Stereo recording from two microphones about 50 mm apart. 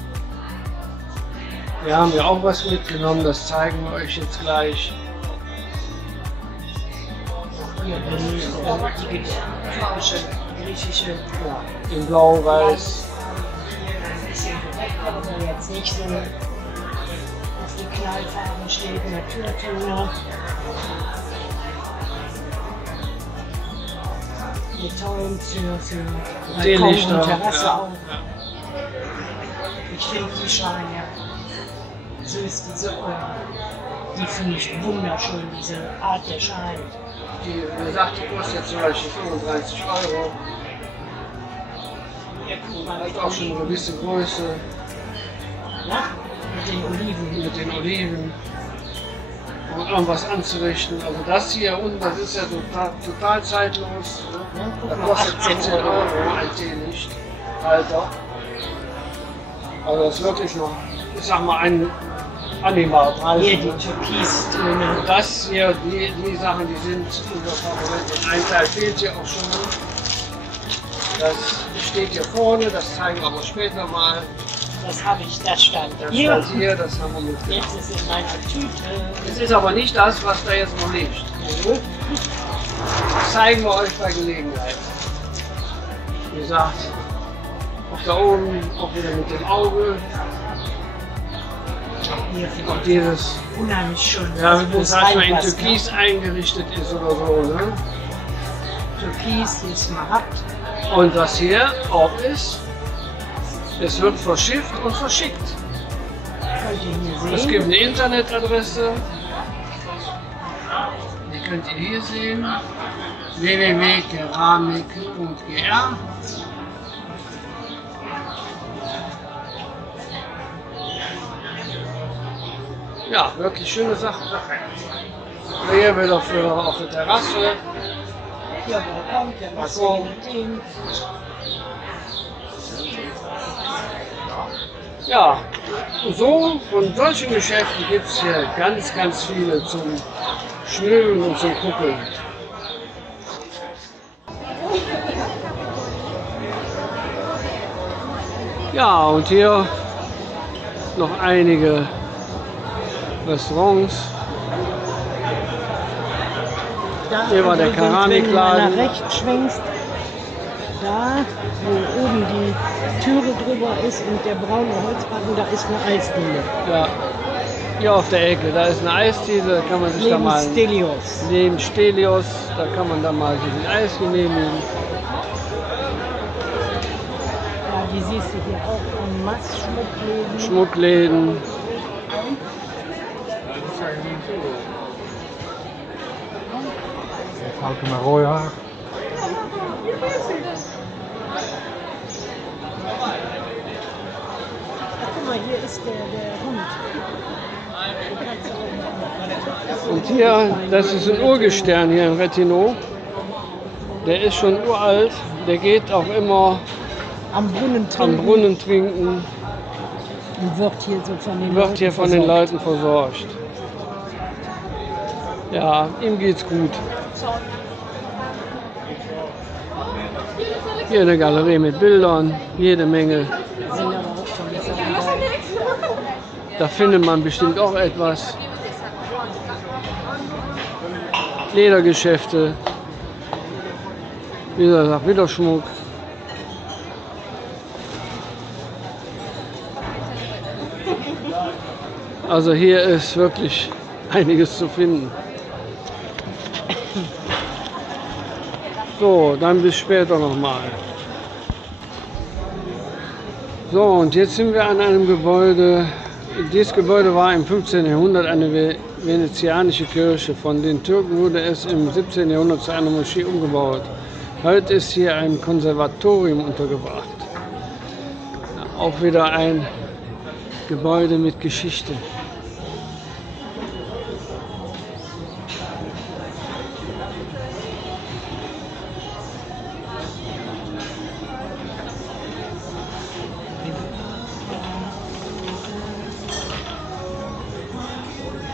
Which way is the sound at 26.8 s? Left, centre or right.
Centre.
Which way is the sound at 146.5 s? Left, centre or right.
Left.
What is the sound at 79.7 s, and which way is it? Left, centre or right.
Speech, centre.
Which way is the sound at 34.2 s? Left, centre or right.
Left.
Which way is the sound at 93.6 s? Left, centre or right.
Left.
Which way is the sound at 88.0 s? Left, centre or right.
Centre.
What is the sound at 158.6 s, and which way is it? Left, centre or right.
Speech, right.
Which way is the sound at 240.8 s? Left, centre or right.
Left.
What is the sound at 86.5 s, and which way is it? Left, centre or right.
Speech, centre.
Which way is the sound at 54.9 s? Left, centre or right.
Centre.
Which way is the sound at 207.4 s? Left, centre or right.
Right.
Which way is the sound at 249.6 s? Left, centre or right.
Centre.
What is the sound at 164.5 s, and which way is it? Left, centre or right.
Speech, centre.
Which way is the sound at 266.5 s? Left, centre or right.
Centre.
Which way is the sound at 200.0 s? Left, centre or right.
Right.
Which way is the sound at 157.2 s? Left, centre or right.
Centre.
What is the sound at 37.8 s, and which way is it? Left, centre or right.
Speech, centre.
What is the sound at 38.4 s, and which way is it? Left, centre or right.
A man's voice, centre.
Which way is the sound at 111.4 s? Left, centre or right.
Centre.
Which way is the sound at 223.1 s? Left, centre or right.
Right.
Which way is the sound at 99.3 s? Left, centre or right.
Left.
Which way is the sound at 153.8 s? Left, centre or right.
Centre.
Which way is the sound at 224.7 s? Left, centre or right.
Right.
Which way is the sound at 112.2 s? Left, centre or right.
Right.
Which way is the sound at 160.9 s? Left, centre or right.
Centre.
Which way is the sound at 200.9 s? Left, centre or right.
Centre.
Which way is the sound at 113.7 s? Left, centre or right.
Right.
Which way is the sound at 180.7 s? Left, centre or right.
Centre.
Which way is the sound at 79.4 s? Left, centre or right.
Centre.